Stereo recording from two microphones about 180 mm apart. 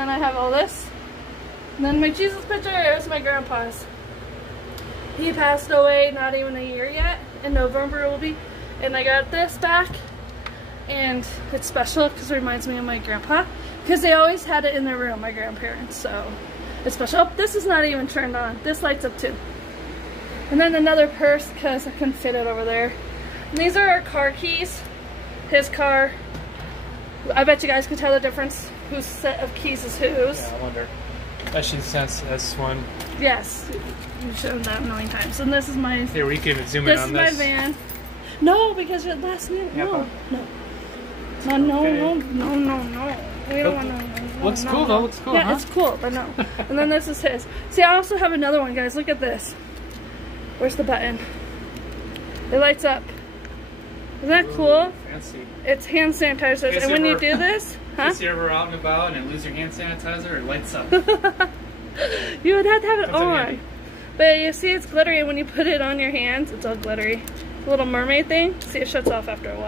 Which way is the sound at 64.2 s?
10° right (ahead or behind).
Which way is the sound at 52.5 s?
10° right (ahead or behind).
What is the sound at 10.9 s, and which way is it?
A woman's voice, 20° right (ahead or behind).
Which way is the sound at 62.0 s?
Centre (ahead or behind).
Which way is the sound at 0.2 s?
10° right (ahead or behind).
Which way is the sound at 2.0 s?
15° right (ahead or behind).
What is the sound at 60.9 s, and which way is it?
Speech, 15° right (ahead or behind).